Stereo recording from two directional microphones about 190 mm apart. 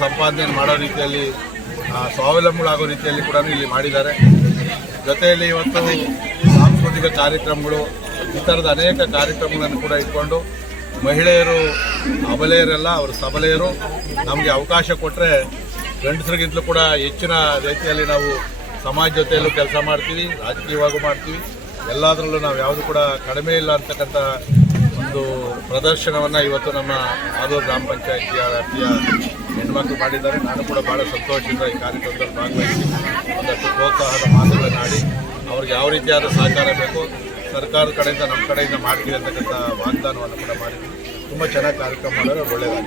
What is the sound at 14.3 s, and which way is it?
A man's voice, 25° left (ahead or behind).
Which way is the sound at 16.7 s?
25° left (ahead or behind).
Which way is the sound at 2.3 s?
20° left (ahead or behind).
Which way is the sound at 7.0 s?
25° left (ahead or behind).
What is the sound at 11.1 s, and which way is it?
A man's voice, 25° left (ahead or behind).